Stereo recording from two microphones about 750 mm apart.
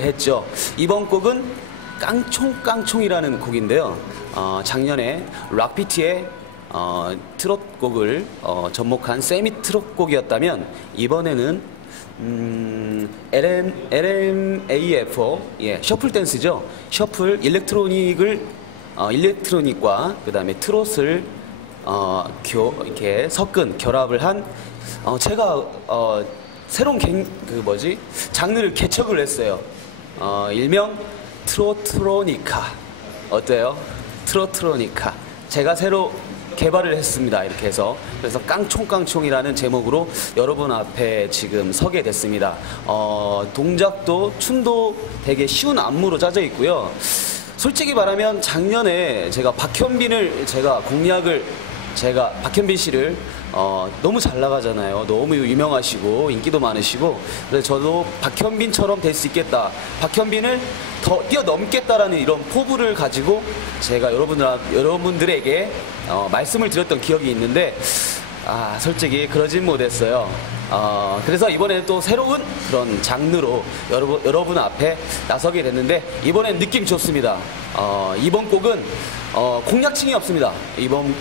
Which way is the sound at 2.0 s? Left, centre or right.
Left.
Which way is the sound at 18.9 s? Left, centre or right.
Left.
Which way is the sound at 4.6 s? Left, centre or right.
Left.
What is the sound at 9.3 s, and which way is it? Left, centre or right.
Speech, left.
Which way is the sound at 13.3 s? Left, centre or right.
Left.